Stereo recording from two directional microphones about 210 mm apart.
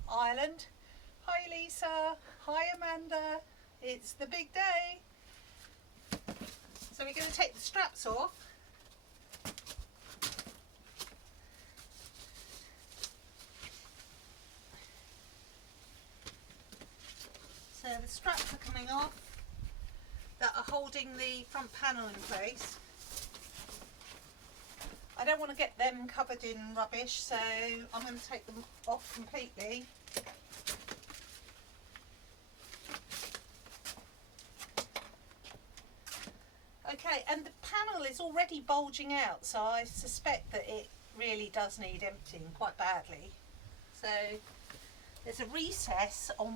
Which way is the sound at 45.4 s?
15° right (ahead or behind).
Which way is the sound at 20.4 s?
15° right (ahead or behind).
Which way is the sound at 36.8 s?
20° right (ahead or behind).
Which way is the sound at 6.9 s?
15° right (ahead or behind).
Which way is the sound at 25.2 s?
15° right (ahead or behind).